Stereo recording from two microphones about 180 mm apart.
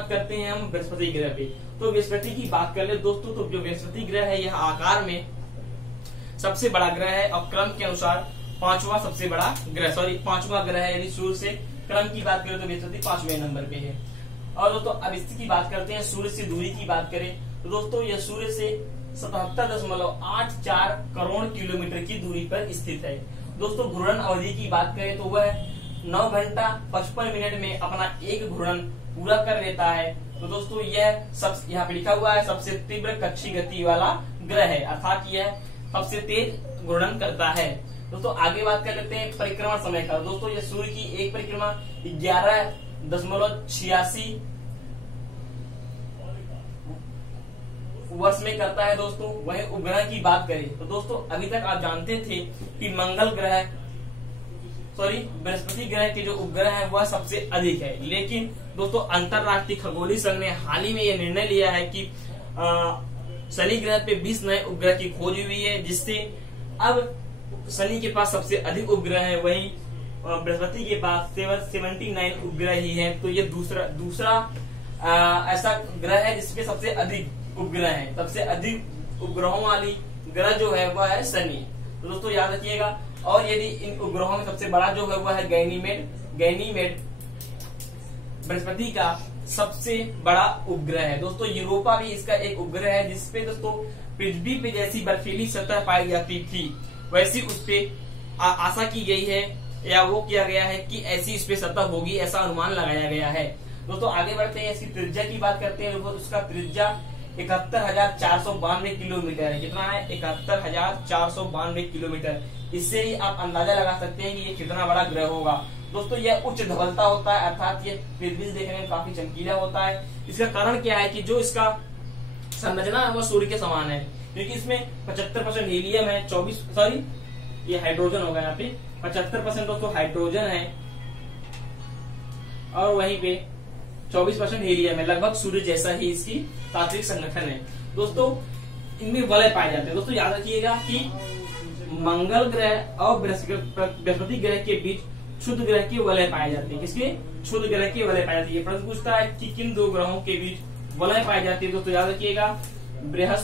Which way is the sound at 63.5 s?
Centre (ahead or behind).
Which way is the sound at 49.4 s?
5° left (ahead or behind).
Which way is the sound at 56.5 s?
20° left (ahead or behind).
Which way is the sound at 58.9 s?
Centre (ahead or behind).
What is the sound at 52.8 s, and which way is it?
A man's voice, 10° left (ahead or behind).